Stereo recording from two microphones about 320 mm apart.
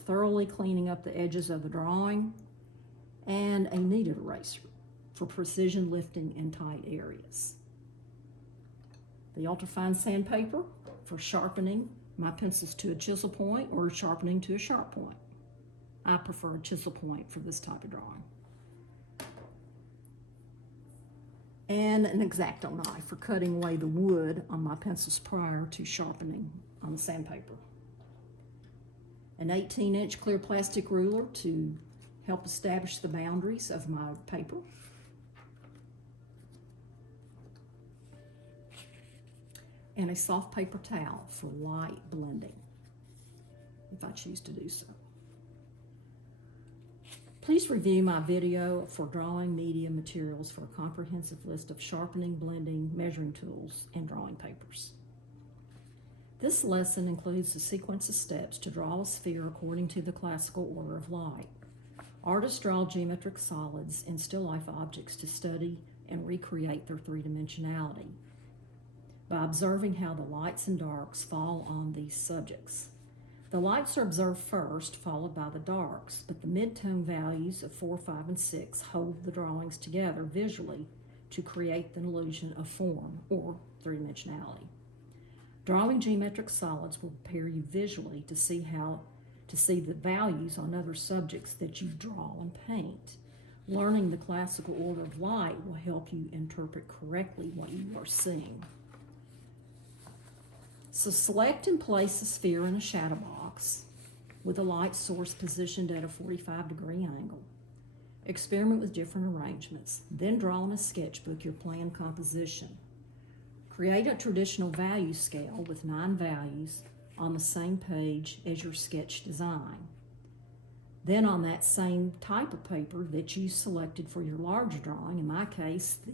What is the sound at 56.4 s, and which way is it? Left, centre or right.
Speech, centre.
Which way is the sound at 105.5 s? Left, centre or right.
Centre.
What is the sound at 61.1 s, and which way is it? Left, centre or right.
Speech, right.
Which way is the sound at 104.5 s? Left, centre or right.
Centre.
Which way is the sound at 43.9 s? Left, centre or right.
Centre.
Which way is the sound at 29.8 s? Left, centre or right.
Centre.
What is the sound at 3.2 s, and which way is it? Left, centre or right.
Speech, centre.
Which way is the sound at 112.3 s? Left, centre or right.
Centre.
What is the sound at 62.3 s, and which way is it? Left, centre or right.
Speech, centre.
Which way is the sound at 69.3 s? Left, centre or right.
Centre.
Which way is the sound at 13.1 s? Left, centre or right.
Right.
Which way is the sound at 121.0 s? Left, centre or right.
Centre.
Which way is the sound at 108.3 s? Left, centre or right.
Centre.